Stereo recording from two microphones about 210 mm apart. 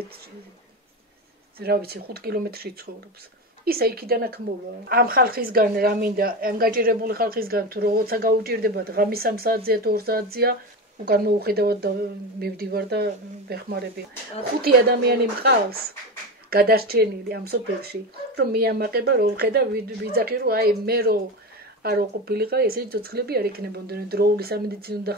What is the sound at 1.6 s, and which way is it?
A woman's voice, 50° right (ahead or behind).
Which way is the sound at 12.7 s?
50° right (ahead or behind).